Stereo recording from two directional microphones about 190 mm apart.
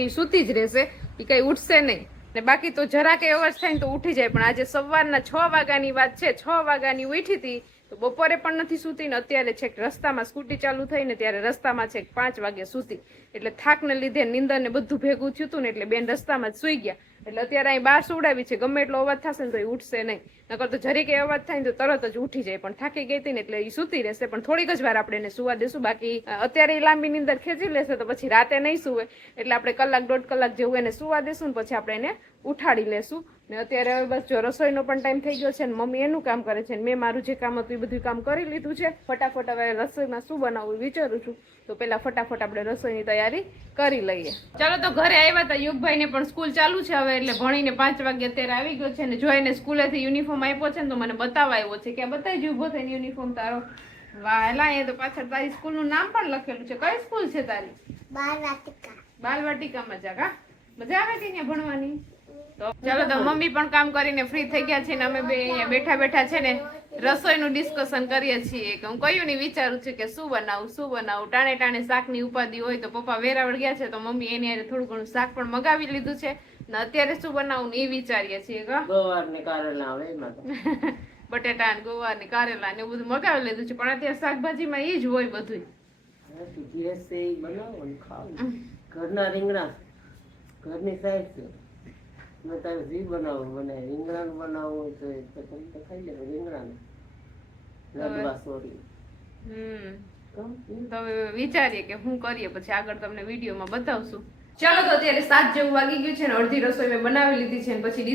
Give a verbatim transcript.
સૂતી જ રહેશે, એ કઈ ઉઠશે નહીં. ને બાકી તો જરાક અવાજ થાય ને તો ઉઠી જાય. પણ આજે સવારના છ વાગ્યાની વાત છે, છ વાગ્યાની ઉઠી હતી તો બપોરે પણ નથી સૂતી ને અત્યારે છેક રસ્તામાં સ્કૂટી ચાલુ થઈ ને ત્યારે રસ્તામાં છેક પાંચ વાગે સૂતી. એટલે થાકને લીધે નીંદર ને બધું ભેગું થયું હતું ને એટલે બેન રસ્તામાં જ સૂઈ ગયા. એટલે અત્યારે અહીં બહાર સુવડાવી છે, ગમે એટલો અવાજ થશે ને તો એ ઉઠશે નહીં, નકર તો જરીક અવાજ થાય ને તો તરત જ ઉઠી જાય. પણ થાકી ગઈ હતી ને એટલે એ સૂતી રહેશે, પણ થોડીક જ વાર આપણે એને સુવા દેશું. બાકી અત્યારે એ લાંબી નીંદર ખેંચી લેશે તો પછી રાતે નહીં સુવે, એટલે આપણે કલાક દોઢ કલાક જેવું એને સુવા દેશું ને પછી આપણે એને ઉઠાડી લેશું. ને અત્યારે હવે બસ જો રસોઈનો પણ ટાઈમ થઈ ગયો છે ને મમ્મી એનું કામ કરે છે ને મેં મારું જે કામ હતું એ બધું કામ કરી લીધું છે. ફટાફટ હવે રસોઈમાં શું બનાવવું વિચારું છું, તો પેલા ફટાફટ આપણે રસોઈની તૈયારી કરી લઈએ. ચાલો તો ઘરે આવ્યા હતા, યુગભાઈને પણ સ્કૂલ ચાલુ છે હવે, એટલે ભણીને પાંચ વાગે અત્યારે આવી ગયો છે. ને જો એને સ્કૂલેથી યુનિફોર્મ આપ્યો છે ને તો મને બતાવવા આવ્યો છે કે બતાવી ઉભો થઈને યુનિફોર્મ તારો. વાહ, એલા એ તો પાછળ તારી સ્કૂલનું નામ પણ લખેલું છે. કઈ સ્કૂલ છે તારી? બાલવાટિકા. બાલવાટિકામાં જા કા? મજા આવે કે અહીંયા ભણવાની? તો ચાલો તો મમ્મી પણ કામ કરીને ફ્રી થઈ ગયા છે ને અમે બે અહીંયા બેઠા બેઠા છે ને રસોઈનું ડિસ્કશન કરીએ છીએ કે હું કયું ની વિચારું છું કે શું બનાવું શું બનાવું. ટાણે ટાણે શાકની ઉપાધિ હોય તો પપ્પા વેરાવળ ગયા છે તો મમ્મી એની હારે થોડું ઘણું શાક પણ મગાવી લીધું છે ને અત્યારે શું બનાવું એ વિચારીએ છીએ. ગવાર ને કારેલા આવે, બટેટા ને ગવાર ને કારેલા ને એવું બધું મગાવી લીધું છે, પણ અત્યારે શાકભાજીમાં એ જ હોય બધું. ઘરના રીંગણા ઘરની સાઈડ મેં તારે જી બનાવું મને રીંગણાનું બનાવવું તો ખાઈ લે રીંગણાનું લડવા સોરી. હમ તો વિચારીએ કે શું કરીએ, પછી આગળ તમને વિડીયોમાં બતાવશું. ચાલો તો અત્યારે સાત જેવું વાગી ગયું છે ને અડધી રસોઈ મેં બનાવી લીધી છે ને પછી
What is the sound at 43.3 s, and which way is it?
A woman's voice, 10° left (ahead or behind).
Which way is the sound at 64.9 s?
Centre (ahead or behind).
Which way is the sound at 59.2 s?
5° right (ahead or behind).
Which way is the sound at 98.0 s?
5° right (ahead or behind).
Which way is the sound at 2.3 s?
Centre (ahead or behind).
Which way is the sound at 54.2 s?
Centre (ahead or behind).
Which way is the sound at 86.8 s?
15° left (ahead or behind).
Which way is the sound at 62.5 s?
5° right (ahead or behind).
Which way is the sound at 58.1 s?
15° left (ahead or behind).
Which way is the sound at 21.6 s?
10° left (ahead or behind).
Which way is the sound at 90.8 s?
15° left (ahead or behind).